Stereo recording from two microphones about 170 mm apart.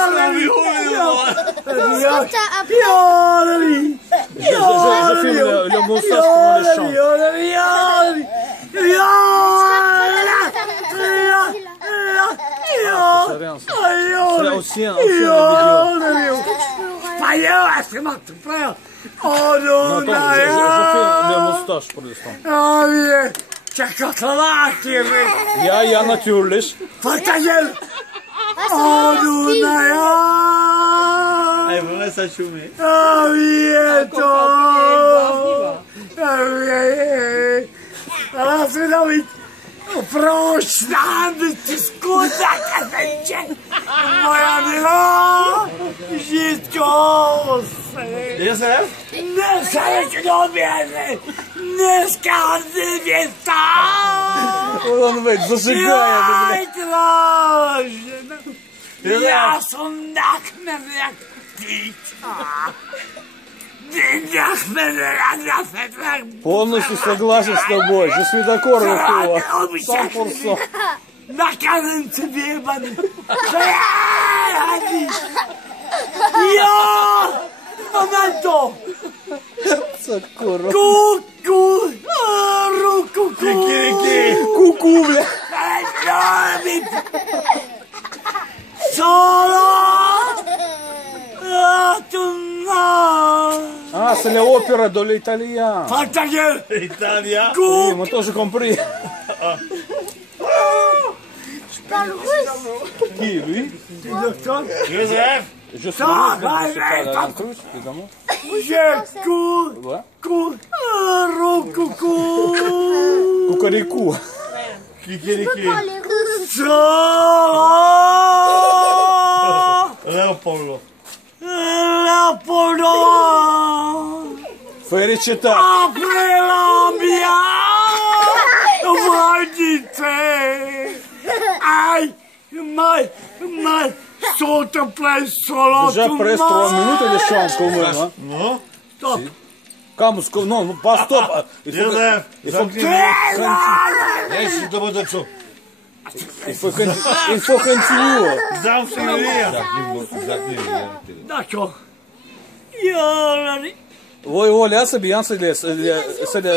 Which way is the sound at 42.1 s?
20° left (ahead or behind).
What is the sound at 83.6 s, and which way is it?
Music, 60° right (ahead or behind).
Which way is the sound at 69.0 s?
10° right (ahead or behind).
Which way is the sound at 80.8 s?
5° right (ahead or behind).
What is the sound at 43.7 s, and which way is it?
Speech, 40° right (ahead or behind).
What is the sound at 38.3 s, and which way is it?
Speech, 5° right (ahead or behind).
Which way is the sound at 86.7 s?
45° left (ahead or behind).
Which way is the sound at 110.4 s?
15° right (ahead or behind).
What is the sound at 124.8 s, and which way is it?
A man's voice, 25° left (ahead or behind).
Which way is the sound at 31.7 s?
70° right (ahead or behind).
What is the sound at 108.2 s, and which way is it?
Speech, 15° right (ahead or behind).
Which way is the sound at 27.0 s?
10° right (ahead or behind).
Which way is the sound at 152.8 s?
Centre (ahead or behind).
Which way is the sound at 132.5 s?
5° left (ahead or behind).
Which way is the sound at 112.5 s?
15° right (ahead or behind).